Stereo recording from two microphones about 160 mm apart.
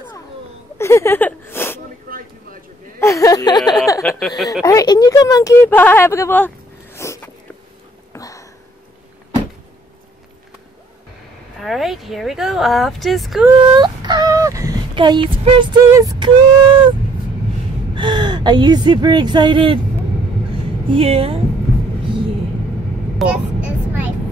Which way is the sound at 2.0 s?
60° right (ahead or behind).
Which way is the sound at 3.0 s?
20° left (ahead or behind).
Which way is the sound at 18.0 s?
30° right (ahead or behind).